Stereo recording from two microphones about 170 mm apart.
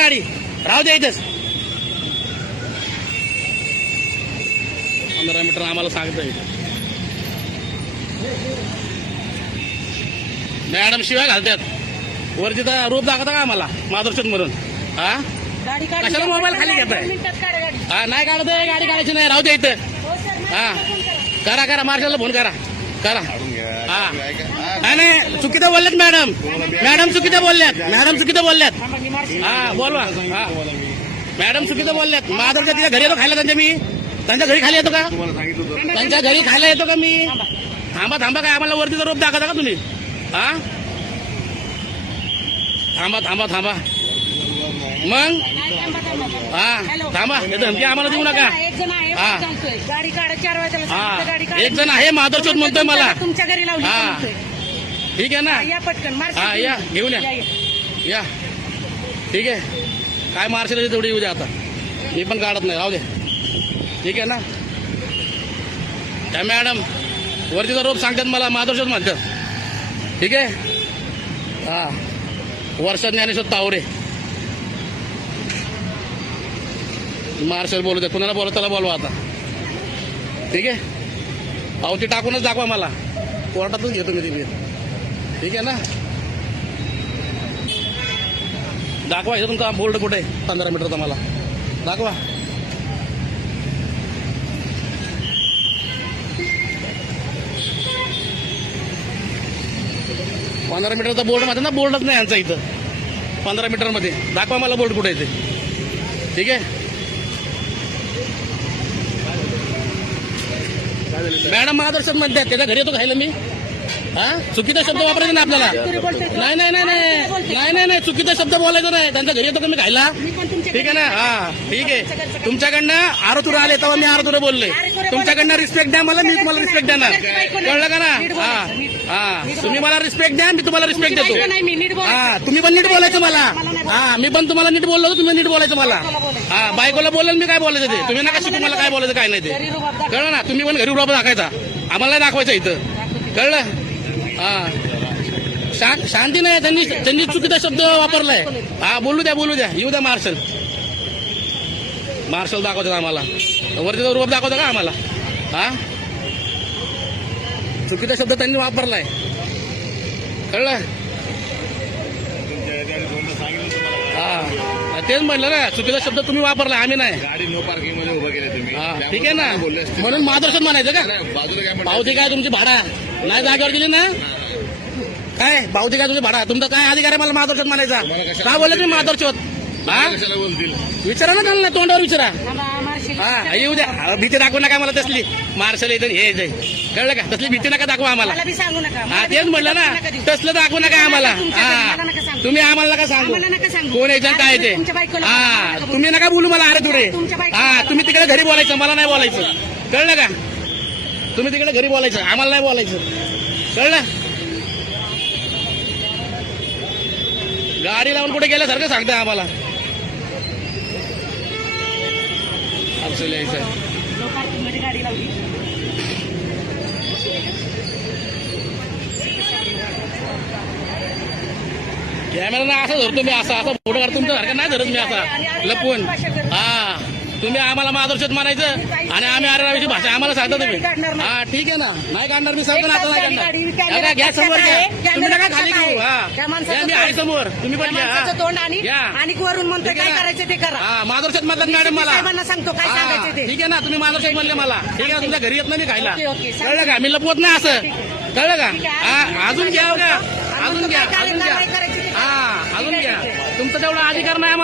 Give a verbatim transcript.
गाडी राहू दे इथेच. पंधरा मीटर आम्हाला सांगता येईल. मॅडम शिवाय घालतात. वर तिथं रूप दाखवता का आम्हाला माधुरचंद म्हणून? हा कशाला मोबाईल खाली घेताय? हा नाही काढत आहे. गाडी काढायची नाही. राहू दे इथं. हा करा करा मार्शलला फोन करा करा. हा नाही चुकीचं बोलल्यात मॅडम. मॅडम चुकीचं बोलल्यात. मॅडम चुकीचं बोलल्यात. हा बोलवा. हा मॅडम चुकीचं बोलल्यात. माधवच्या तिच्या घरी येतो खायला. त्यांच्या मी त्यांच्या घरी खायला येतो का? त्यांच्या घरी खायला येतो का मी? थांबा थांबा. काय आम्हाला वरतीचा रोप दाखवता का तुम्ही? हा थांबा थांबा थांबा. मग हा थांबा. धमकी आम्हाला देऊ नका. हा एक जण आहे माधवचोद म्हणतोय मला. तुमच्या घरी लावली. हा ठीक आहे ना. या पटकन. हा या घेऊन या या. ठीक आहे. काय मार्शल तेवढी येऊ द्या. आता मी पण काढत नाही. राहू दे. ठीक आहे ना. त्या मॅडम वरतीचा रोप सांगतात मला माधवचोद म्हणतात. ठीक आहे. हा वर्षा ज्ञानेश्वर तावरे मार्शल बोलू दे. कुणाला बोलत त्याला बोलवा आता. ठीक आहे. पावती टाकूनच दाखवा मला. कोर्टातच घेतो मी ती. ठीक आहे ना. दाखवा. इथं तुमचा बोर्ड कुठे आहे? पंधरा मीटरचा मला दाखवा. पंधरा मीटरचा बोर्ड मध्ये ना. बोर्डच नाही यांचा इथं. पंधरा मीटर मध्ये दाखवा मला बोर्ड कुठे आहे ते. ठीक आहे. मॅडम मार्गदर्शन म्हणतात. त्याच्या घरी येतो खायला मी. हा चुकीचा शब्द वापरायचा नाही आपल्याला. नाही नाही नाही नाही नाही नाही चुकीचा शब्द बोलायचा नाही. त्यांच्या घरी येतो का मी खायला? ठीक आहे ना. हा ठीक आहे. तुमच्याकडनं आरोतुरे आले तेव्हा मी आरोतुरे बोलले. तुमच्याकडनं रिस्पेक्ट द्या मला. मी तुम्हाला रिस्पेक्ट देणार. कळलं का ना? हा हा तुम्ही मला रिस्पेक्ट द्या. मी तुम्हाला रिस्पेक्ट देतो. हा तुम्ही पण नीट बोलायचं मला. हा मी पण तुम्हाला नीट बोललो. तुम्ही नीट बोलायचं मला. हा बायकोला बोलेल मी काय बोलायचं ते. तुम्ही नका शिकू मला काय बोलायचं काय नाही ते. कळलं ना. तुम्ही पण घरी उडा दाखवायचा. आम्हाला नाही दाखवायचं इथं. कळलं. हा शांती नाही. त्यांनी त्यांनी चुकीचा शब्द वापरलाय. हा बोलू द्या बोलू द्या. येऊ द्या मार्शल. मार्शल दाखवतात आम्हाला. वरती रोप दाखवता का आम्हाला? हा चुकीचा शब्द त्यांनी वापरलाय. कळलं. हा तेच म्हणलं ना. चुकीचा शब्द तुम्ही वापरला. आम्ही नाही. गाडी नो पार्किंग मध्ये उभं केलं तुम्ही. हा ठीक आहे ना. म्हणून मार्गदर्शन म्हणायचं का? पावती काय तुमची? भाडा नाही जागेवर गेली ना. काय पावती काय तुमची? भाडा तुमचा काय अधिकार आहे मला मार्गदर्शन म्हणायचा? का बोलले तुम्ही मार्गदर्शन? हा विचारा ना त्यांना. तोंडावर विचारा. हा येऊ द्या. भीती दाखवू नका मला तसली. मार्शल येतं हे जाईल. कळलं का? तसली भीती नका दाखवा आम्हाला. हा तेच म्हणलं ना. तसलं दाखवू नका आम्हाला. हा तुम्ही आम्हाला नका सांगू कोण यायचं काय ते. हा तुम्ही नका बोलू मला. अरे तुरे. हा तुम्ही तिकडे घरी बोलायचं. मला नाही बोलायचं. कळलं का? तुम्ही तिकडे घरी बोलायचं. आम्हाला नाही बोलायचं. कळलं. गाडी लावून कुठे गेल्यासारखं सांगताय आम्हाला. आपलं यायचं गाडी लावली. कॅमेरा असं धरतो मी. असा असा फोटो काढतो तुमच्यासारखं नाही धरत मी असा लपवून. हा तुम्ही आम्हाला मार्गदर्शन म्हणायचं आणि आम्ही आरेरावीची भाषा आम्हाला सांगता तुम्ही. हा ठीक आहे ना. नाही काढणार मी सांगतो ना. आता नाही काढणार. घ्या समोर घ्या. तुम्ही नका खाली घेऊ. हा मी आहे समोर. तुम्ही पण घ्या. आणि वरून म्हणतो काय करायचं ते करा. हा मार्गदर्शन म्हणतात मॅडम मला. सांगतो काय सांगायचं ते. ठीक आहे ना. तुम्ही मार्गदर्शन म्हणले मला. ठीक आहे. तुमच्या घरी येत नाही मी खायला. कळलं का? मी लपवत नाही असं. कळलं का? हा अजून घ्या का? अजून घ्या. अजून घ्या. हा अजून घ्या. तुमचा तेवढा अधिकार नाही.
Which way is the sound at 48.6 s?
35° left (ahead or behind).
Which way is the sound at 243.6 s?
20° right (ahead or behind).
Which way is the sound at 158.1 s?
15° left (ahead or behind).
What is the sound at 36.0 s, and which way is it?
Speech, 35° left (ahead or behind).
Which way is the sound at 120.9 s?
Centre (ahead or behind).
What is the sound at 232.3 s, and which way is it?
A man's voice, 30° right (ahead or behind).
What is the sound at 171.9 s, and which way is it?
A man's voice, 30° left (ahead or behind).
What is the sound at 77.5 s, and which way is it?
A man's voice, centre (ahead or behind).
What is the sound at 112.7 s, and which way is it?
Speech, 30° left (ahead or behind).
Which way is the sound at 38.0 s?
Centre (ahead or behind).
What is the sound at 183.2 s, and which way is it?
A man's voice, 10° left (ahead or behind).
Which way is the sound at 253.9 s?
10° right (ahead or behind).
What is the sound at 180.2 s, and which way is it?
A man's voice, 90° left.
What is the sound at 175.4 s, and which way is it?
A man's voice, 15° left (ahead or behind).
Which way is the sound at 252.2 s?
20° right (ahead or behind).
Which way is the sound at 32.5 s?
15° left (ahead or behind).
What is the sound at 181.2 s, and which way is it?
A man's voice, 15° left (ahead or behind).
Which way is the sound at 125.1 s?
5° left (ahead or behind).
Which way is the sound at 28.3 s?
Centre (ahead or behind).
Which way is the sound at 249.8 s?
10° right (ahead or behind).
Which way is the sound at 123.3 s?
10° left (ahead or behind).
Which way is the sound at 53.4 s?
10° left (ahead or behind).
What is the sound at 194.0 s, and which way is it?
A man's voice, centre (ahead or behind).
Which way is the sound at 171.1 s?
90° left.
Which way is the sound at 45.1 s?
Centre (ahead or behind).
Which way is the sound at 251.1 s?
15° left (ahead or behind).